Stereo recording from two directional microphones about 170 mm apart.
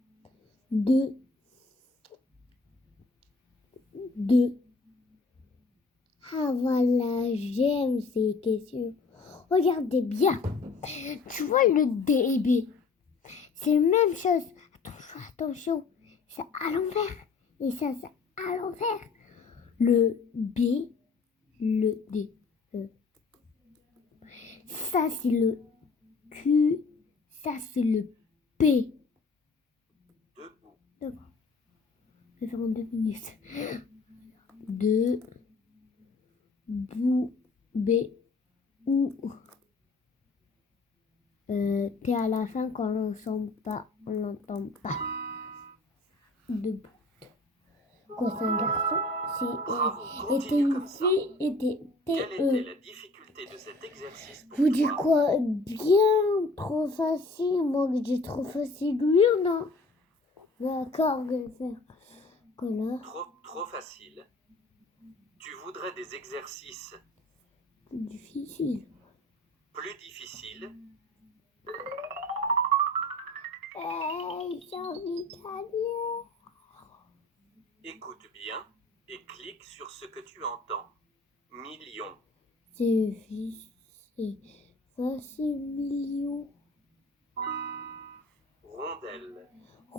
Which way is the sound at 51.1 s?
15° left (ahead or behind).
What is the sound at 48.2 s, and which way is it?
Speech, 40° right (ahead or behind).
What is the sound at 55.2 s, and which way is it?
Child singing, 25° left (ahead or behind).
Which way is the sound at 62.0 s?
40° left (ahead or behind).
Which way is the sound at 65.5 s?
40° right (ahead or behind).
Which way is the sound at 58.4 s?
35° left (ahead or behind).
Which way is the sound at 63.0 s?
40° right (ahead or behind).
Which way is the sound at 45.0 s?
80° right.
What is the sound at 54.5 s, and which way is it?
A child's voice, 10° left (ahead or behind).